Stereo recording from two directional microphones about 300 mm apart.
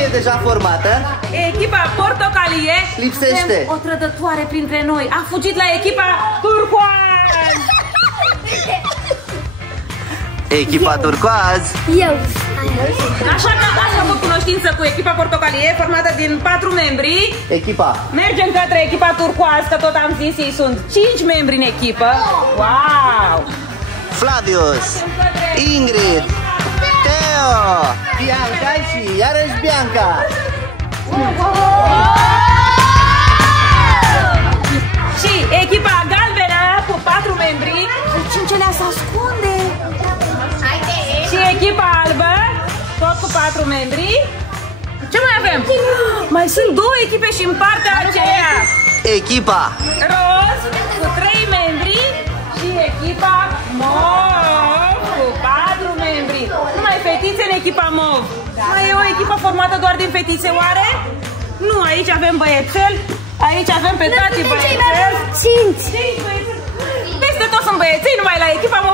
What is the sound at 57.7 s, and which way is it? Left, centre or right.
A woman's voice, centre.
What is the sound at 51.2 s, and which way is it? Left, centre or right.
A woman's voice, centre.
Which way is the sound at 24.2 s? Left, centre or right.
Centre.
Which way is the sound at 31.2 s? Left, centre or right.
Centre.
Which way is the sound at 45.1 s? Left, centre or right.
Centre.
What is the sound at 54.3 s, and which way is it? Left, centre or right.
Music, right.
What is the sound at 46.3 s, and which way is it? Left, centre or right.
Speech, centre.